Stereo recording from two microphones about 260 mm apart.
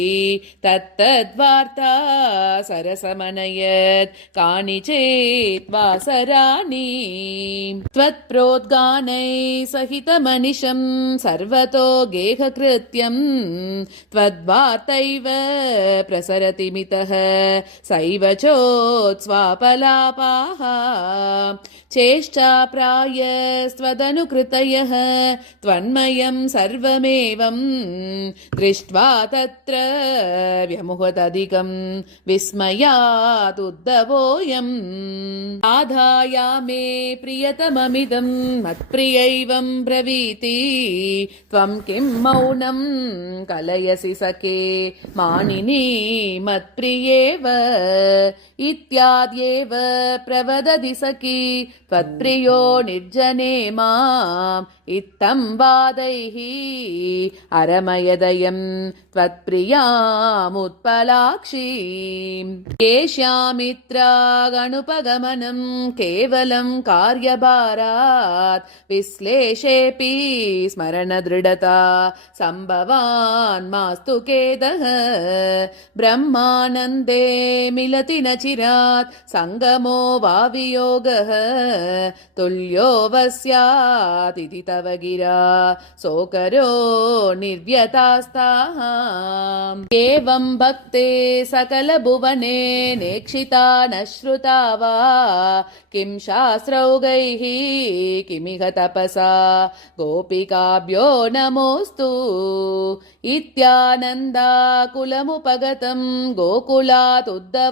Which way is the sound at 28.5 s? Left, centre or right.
Left.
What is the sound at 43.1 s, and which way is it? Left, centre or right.
Speech, centre.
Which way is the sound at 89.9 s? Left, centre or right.
Centre.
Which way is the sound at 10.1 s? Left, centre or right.
Left.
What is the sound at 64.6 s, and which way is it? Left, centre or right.
Mantra, left.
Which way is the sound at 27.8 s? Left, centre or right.
Left.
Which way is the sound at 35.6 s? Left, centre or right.
Left.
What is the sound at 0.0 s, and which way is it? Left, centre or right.
Speech, left.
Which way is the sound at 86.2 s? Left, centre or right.
Left.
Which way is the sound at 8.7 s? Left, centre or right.
Left.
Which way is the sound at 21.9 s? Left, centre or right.
Centre.